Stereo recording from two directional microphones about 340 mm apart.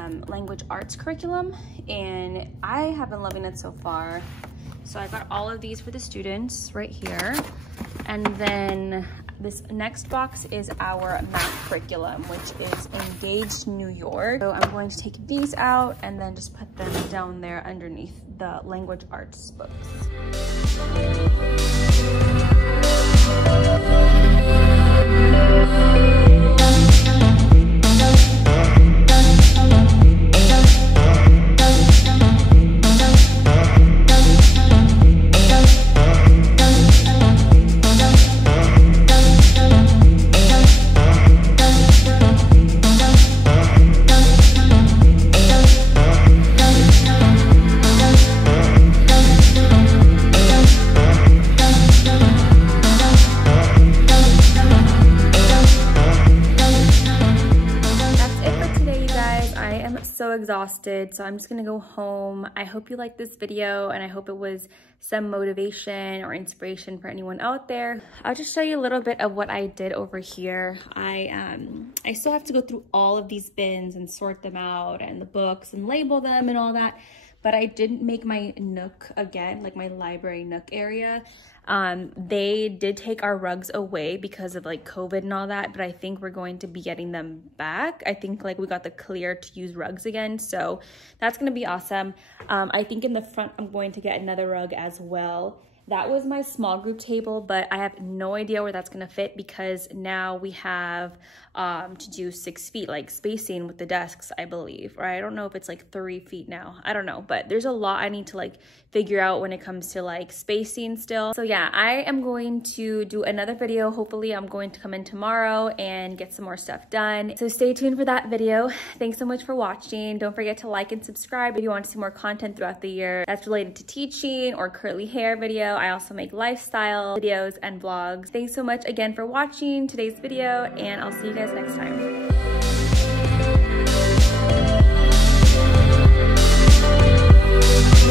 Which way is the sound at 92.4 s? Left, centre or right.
Centre.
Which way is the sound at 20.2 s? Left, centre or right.
Centre.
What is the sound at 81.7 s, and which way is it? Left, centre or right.
A woman's voice, centre.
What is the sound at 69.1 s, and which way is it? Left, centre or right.
Speech, centre.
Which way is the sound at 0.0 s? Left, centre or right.
Centre.